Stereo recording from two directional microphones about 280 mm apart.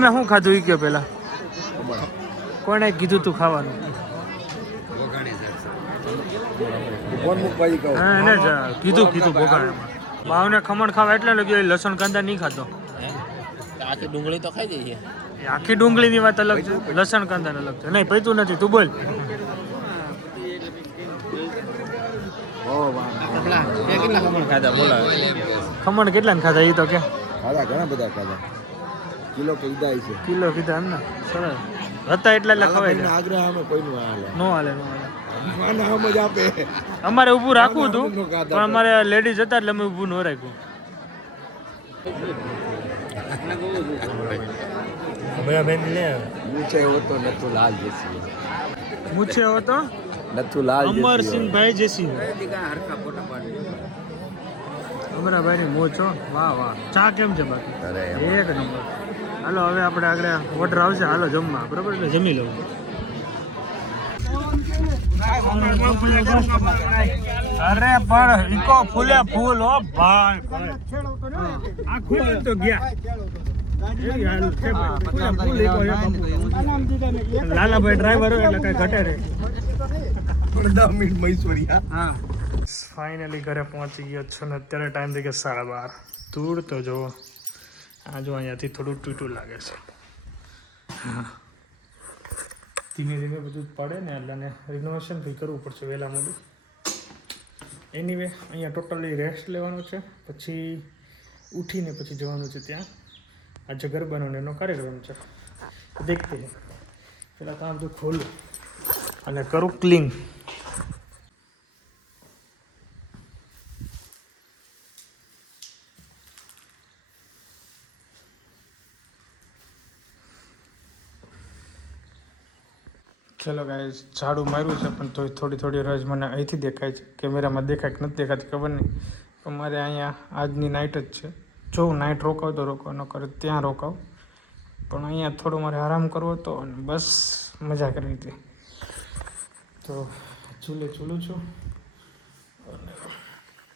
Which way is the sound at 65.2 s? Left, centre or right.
Right.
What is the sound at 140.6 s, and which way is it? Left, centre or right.
Speech, centre.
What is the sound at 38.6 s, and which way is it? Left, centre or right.
Speech, centre.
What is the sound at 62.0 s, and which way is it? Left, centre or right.
Speech, right.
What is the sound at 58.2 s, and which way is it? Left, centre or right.
A man's voice, centre.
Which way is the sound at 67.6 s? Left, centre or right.
Centre.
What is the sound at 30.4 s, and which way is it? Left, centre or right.
Speech, centre.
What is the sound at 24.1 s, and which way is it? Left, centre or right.
Speech, right.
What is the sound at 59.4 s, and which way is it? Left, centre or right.
Speech, centre.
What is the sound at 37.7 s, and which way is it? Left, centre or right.
Speech, right.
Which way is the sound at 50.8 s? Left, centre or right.
Right.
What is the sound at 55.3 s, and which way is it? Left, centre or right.
A man's voice, centre.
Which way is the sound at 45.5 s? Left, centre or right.
Right.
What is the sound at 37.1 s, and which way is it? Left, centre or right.
Speech, centre.